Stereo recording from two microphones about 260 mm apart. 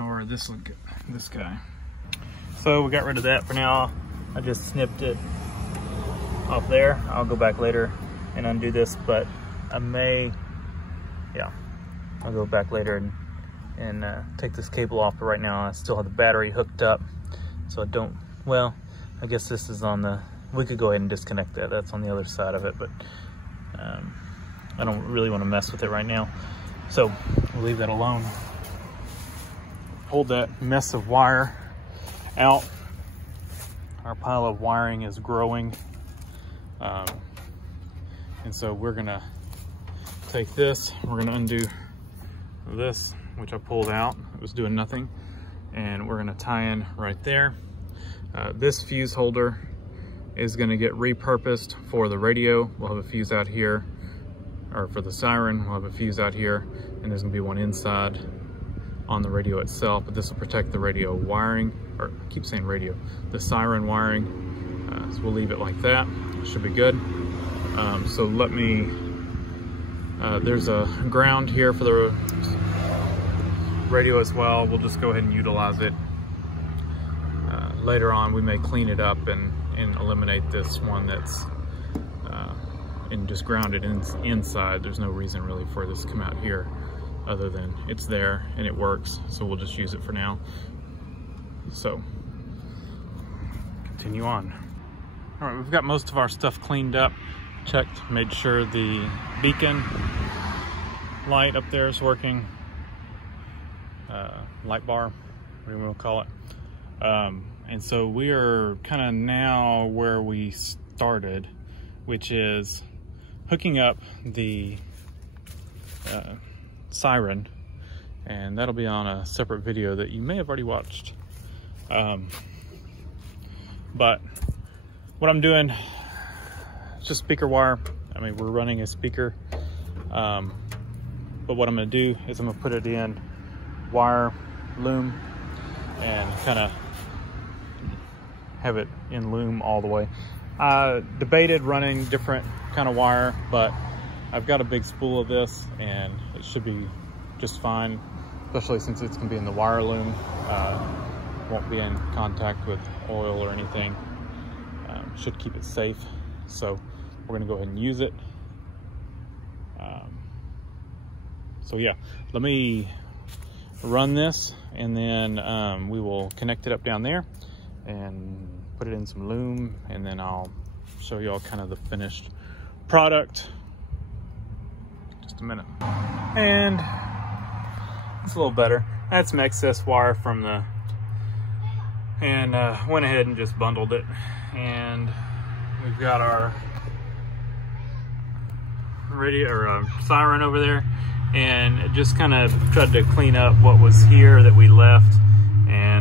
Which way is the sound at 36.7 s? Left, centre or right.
Centre.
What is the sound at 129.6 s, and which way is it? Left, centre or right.
Vehicle, right.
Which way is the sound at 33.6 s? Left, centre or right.
Centre.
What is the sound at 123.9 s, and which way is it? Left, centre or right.
A man's voice, right.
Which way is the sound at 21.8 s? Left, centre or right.
Centre.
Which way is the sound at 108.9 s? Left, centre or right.
Right.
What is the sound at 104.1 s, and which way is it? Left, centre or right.
Speech, right.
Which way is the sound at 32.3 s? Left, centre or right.
Right.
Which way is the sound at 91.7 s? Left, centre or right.
Right.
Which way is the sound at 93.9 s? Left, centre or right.
Centre.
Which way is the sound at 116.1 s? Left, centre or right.
Right.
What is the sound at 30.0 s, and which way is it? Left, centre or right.
Speech, right.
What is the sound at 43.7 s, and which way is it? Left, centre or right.
Speech, centre.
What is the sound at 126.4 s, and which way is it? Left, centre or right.
Speech, centre.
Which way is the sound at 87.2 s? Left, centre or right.
Right.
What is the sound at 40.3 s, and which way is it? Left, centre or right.
Speech, centre.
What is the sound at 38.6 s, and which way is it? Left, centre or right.
Speech, centre.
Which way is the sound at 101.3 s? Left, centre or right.
Right.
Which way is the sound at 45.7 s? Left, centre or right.
Centre.